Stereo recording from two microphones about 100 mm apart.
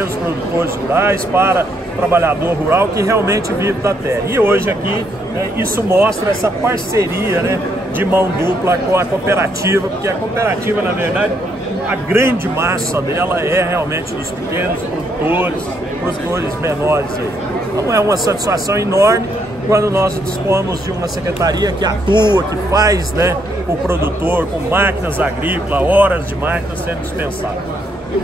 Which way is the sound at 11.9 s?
25° right (ahead or behind).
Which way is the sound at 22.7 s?
35° right (ahead or behind).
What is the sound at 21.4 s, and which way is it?
Speech, 40° right (ahead or behind).